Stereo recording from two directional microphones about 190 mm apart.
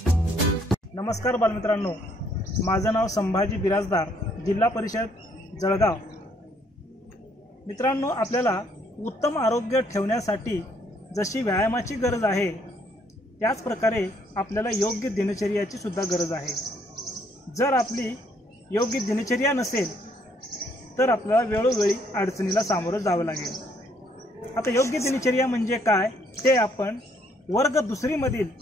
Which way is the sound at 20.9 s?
15° left (ahead or behind).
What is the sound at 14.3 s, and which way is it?
Speech, 15° left (ahead or behind).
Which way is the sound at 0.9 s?
20° left (ahead or behind).